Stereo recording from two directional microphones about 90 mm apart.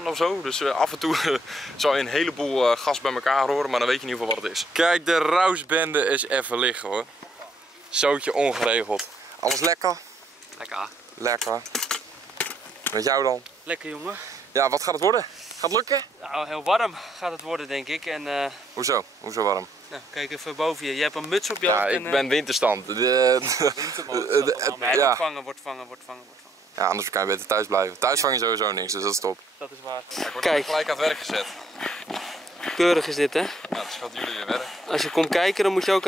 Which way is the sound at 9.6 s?
40° right (ahead or behind).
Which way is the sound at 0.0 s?
Centre (ahead or behind).